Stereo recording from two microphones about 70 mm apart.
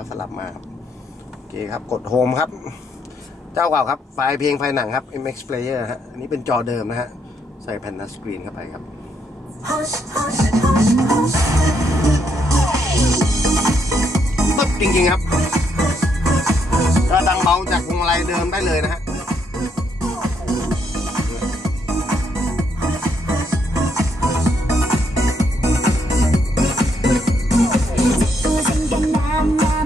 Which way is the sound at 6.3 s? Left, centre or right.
Left.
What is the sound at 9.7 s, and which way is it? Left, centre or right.
Music, right.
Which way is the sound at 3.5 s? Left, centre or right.
Right.